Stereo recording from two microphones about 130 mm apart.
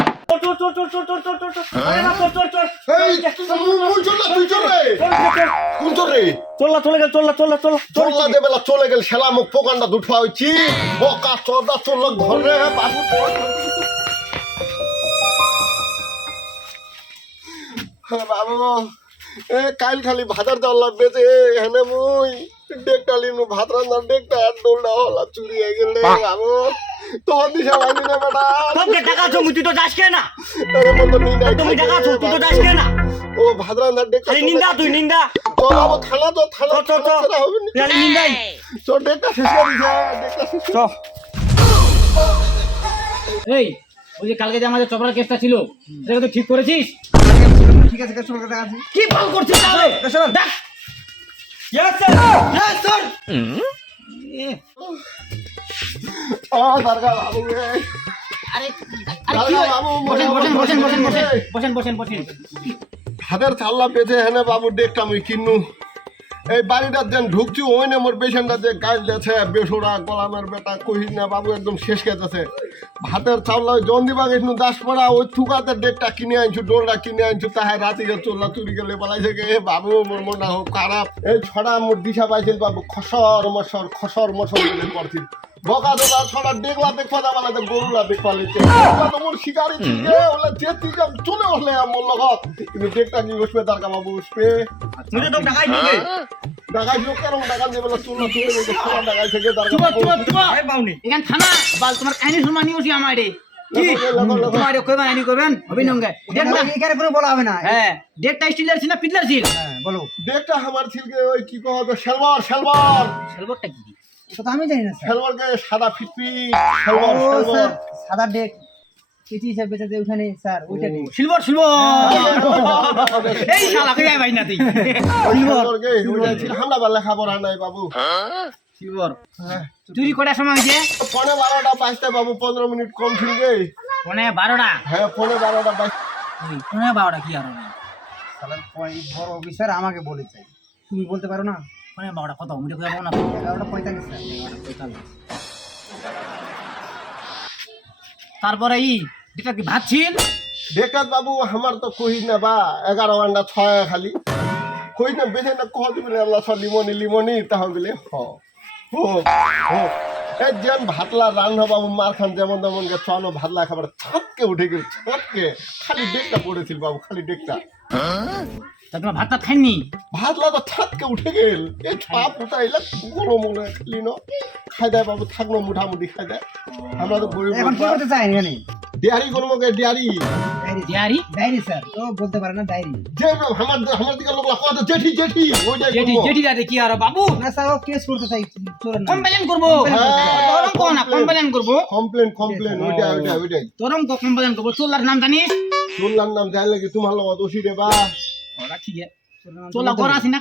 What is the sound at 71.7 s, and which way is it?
Speech, 10° right (ahead or behind).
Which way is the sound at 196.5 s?
60° left (ahead or behind).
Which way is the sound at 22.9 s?
10° left (ahead or behind).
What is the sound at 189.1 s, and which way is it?
Speech, 5° left (ahead or behind).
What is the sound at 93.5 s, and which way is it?
Speech, centre (ahead or behind).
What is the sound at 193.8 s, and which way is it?
A man's voice, 10° left (ahead or behind).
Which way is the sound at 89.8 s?
Centre (ahead or behind).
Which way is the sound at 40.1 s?
15° left (ahead or behind).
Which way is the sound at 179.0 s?
40° left (ahead or behind).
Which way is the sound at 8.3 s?
30° left (ahead or behind).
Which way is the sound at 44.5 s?
10° left (ahead or behind).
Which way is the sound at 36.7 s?
25° right (ahead or behind).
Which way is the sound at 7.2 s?
15° left (ahead or behind).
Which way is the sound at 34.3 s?
20° right (ahead or behind).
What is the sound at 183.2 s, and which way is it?
A man's voice, 40° left (ahead or behind).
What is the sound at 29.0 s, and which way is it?
A man's voice, 20° right (ahead or behind).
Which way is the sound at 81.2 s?
15° left (ahead or behind).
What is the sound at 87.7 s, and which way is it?
Speech, 25° left (ahead or behind).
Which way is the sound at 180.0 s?
Centre (ahead or behind).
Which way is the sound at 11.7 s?
25° left (ahead or behind).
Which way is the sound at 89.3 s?
20° left (ahead or behind).